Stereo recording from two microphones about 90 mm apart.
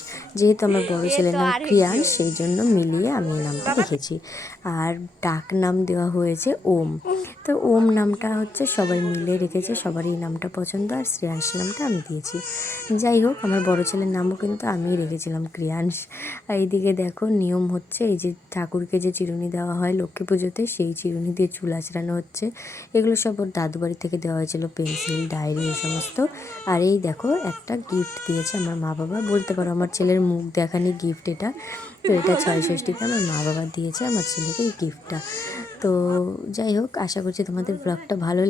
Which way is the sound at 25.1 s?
35° left (ahead or behind).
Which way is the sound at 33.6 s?
50° left (ahead or behind).